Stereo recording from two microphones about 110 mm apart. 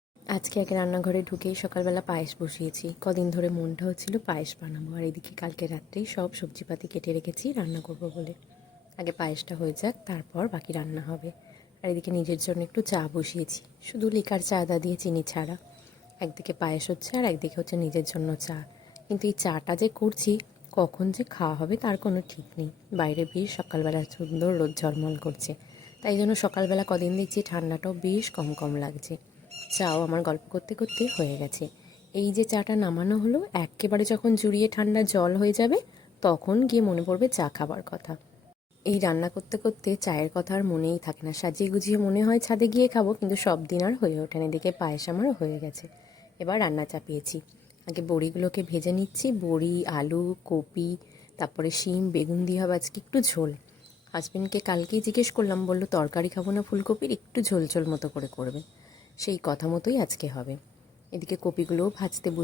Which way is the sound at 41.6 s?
30° left (ahead or behind).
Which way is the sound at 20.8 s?
40° left (ahead or behind).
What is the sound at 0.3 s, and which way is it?
A woman's voice, 35° left (ahead or behind).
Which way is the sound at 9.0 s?
40° left (ahead or behind).